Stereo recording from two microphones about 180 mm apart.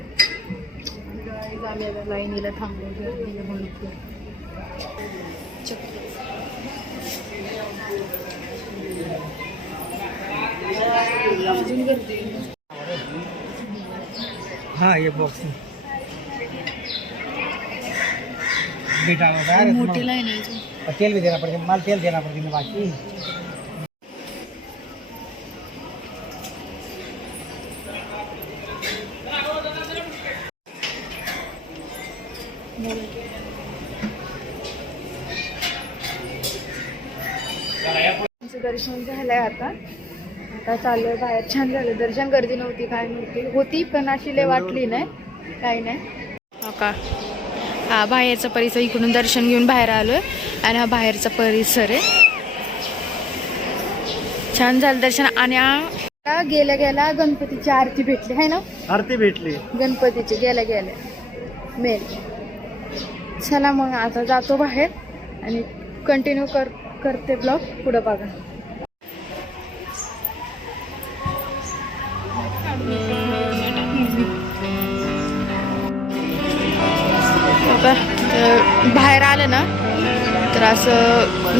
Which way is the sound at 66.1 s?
Centre (ahead or behind).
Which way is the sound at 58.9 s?
10° left (ahead or behind).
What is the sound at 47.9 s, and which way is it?
A woman's voice, centre (ahead or behind).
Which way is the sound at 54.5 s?
10° right (ahead or behind).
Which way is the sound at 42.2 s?
10° left (ahead or behind).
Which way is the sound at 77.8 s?
Centre (ahead or behind).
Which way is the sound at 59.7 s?
20° right (ahead or behind).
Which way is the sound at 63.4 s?
15° right (ahead or behind).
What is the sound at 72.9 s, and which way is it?
Music, centre (ahead or behind).